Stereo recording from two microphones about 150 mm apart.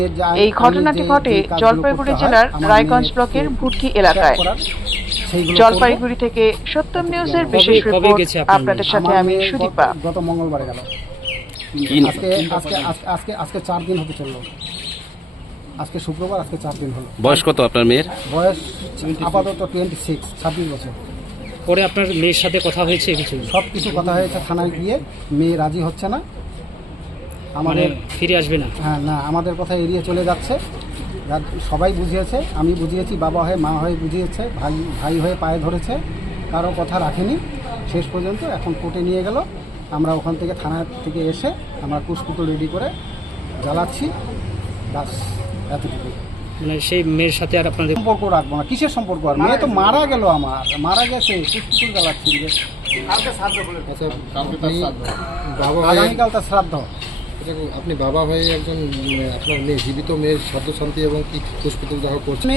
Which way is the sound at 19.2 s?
35° right (ahead or behind).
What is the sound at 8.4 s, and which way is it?
Speech, centre (ahead or behind).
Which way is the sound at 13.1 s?
35° right (ahead or behind).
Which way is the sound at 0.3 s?
Centre (ahead or behind).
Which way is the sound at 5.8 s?
Centre (ahead or behind).